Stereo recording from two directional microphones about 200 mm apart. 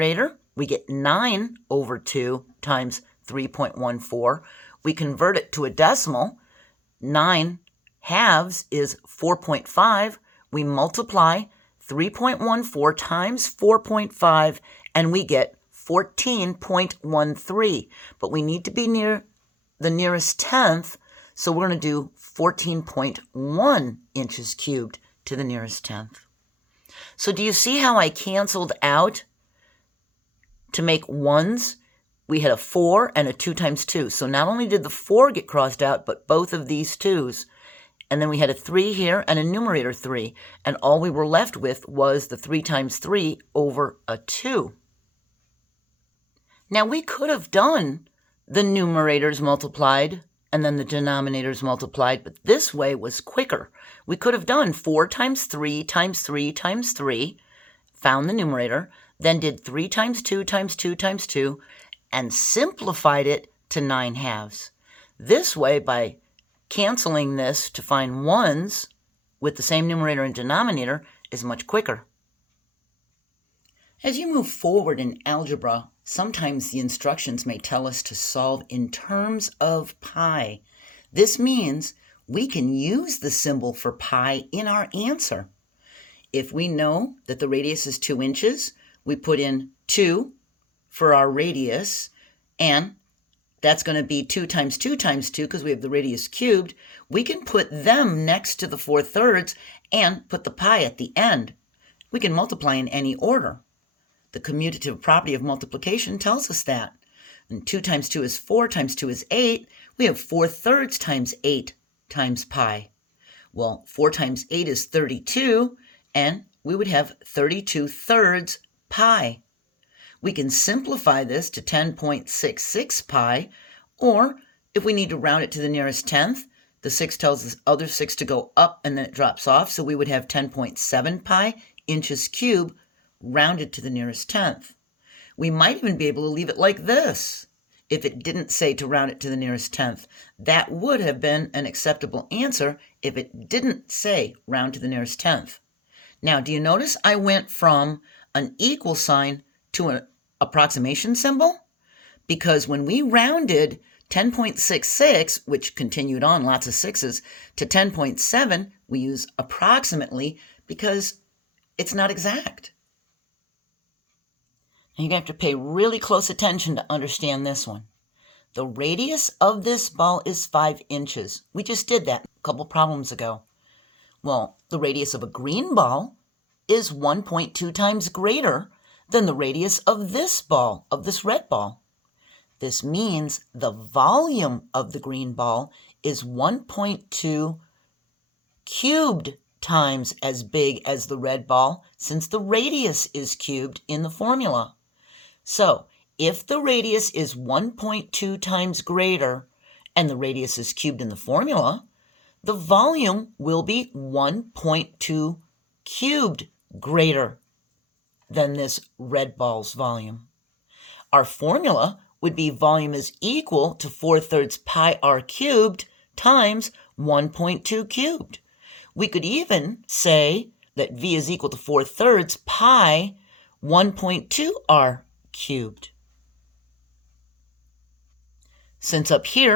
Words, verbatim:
numerator, we get nine over two times three point one four. We convert it to a decimal. nine halves is four point five. We multiply three point one four times four point five, and we get fourteen point one three. But we need to be near the nearest tenth, so we're going to do fourteen point one inches cubed to the nearest tenth. So do you see how I canceled out to make ones? We had a four and a two times two. So not only did the four get crossed out, but both of these twos. And then we had a three here and a numerator three. And all we were left with was the three times three over a two. Now we could have done the numerators multiplied and then the denominators multiplied, but this way was quicker. We could have done four times three times three times three, found the numerator, then did three times two times two times two, and simplified it to nine halves. This way, by canceling this to find ones with the same numerator and denominator, is much quicker. As you move forward in algebra, sometimes the instructions may tell us to solve in terms of pi. This means we can use the symbol for pi in our answer. If we know that the radius is two inches, we put in two for our radius, and that's going to be two times two times two because we have the radius cubed. We can put them next to the four thirds and put the pi at the end. We can multiply in any order. The commutative property of multiplication tells us that. And two times two is four, times two is eight. We have four thirds times eight times pi. Well, four times eight is thirty-two, and we would have thirty-two thirds pi. We can simplify this to ten point six six pi, or if we need to round it to the nearest tenth, the six tells the other six to go up and then it drops off, so we would have ten point seven pi inches cubed rounded to the nearest tenth. We might even be able to leave it like this if it didn't say to round it to the nearest tenth. That would have been an acceptable answer if it didn't say round to the nearest tenth. Now, do you notice I went from an equal sign to an approximation symbol? Because when we rounded ten point six six, which continued on lots of sixes, to ten point seven, we use approximately because it's not exact. And you're going to have to pay really close attention to understand this one. The radius of this ball is five inches. We just did that a couple problems ago. Well, the radius of a green ball is one point two times greater than the radius of this ball, of this red ball. This means the volume of the green ball is one point two cubed times as big as the red ball, since the radius is cubed in the formula. So, if the radius is one point two times greater and the radius is cubed in the formula, the volume will be one point two cubed greater than this red ball's volume. Our formula would be volume is equal to four thirds pi r cubed times one point two cubed. We could even say that V is equal to four thirds pi one point two r cubed. Since up here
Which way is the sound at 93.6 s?
45° left (ahead or behind).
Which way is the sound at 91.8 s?
45° left (ahead or behind).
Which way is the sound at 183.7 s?
25° left (ahead or behind).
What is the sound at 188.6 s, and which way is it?
Speech, 25° left (ahead or behind).